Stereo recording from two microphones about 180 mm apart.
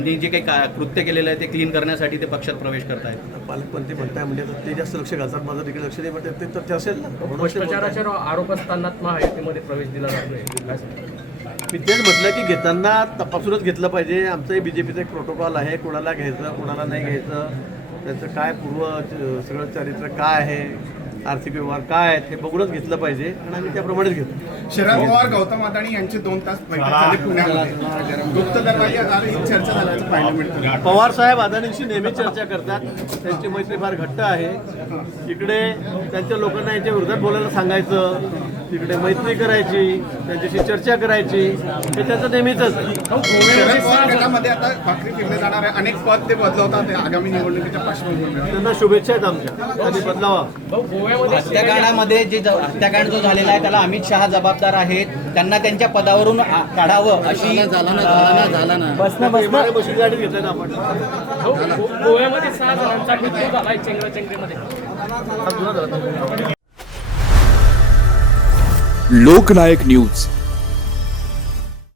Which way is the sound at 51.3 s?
60° left (ahead or behind).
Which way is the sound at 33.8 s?
Centre (ahead or behind).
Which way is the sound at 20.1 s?
Centre (ahead or behind).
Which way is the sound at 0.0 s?
45° left (ahead or behind).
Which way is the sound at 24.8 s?
70° left (ahead or behind).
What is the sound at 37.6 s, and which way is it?
Speech, 5° right (ahead or behind).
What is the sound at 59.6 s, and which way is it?
A man's voice, 10° right (ahead or behind).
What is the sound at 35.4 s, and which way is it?
Speech, centre (ahead or behind).